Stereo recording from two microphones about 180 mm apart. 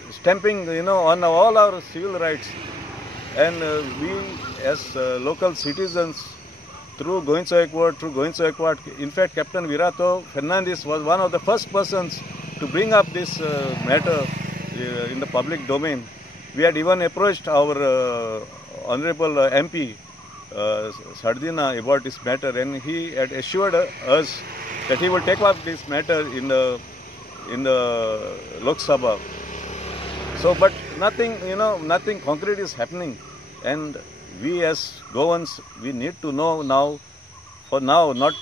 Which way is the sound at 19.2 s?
20° left (ahead or behind).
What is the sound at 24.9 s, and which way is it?
Speech, 20° left (ahead or behind).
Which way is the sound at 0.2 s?
15° left (ahead or behind).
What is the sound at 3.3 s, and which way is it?
Speech, 15° left (ahead or behind).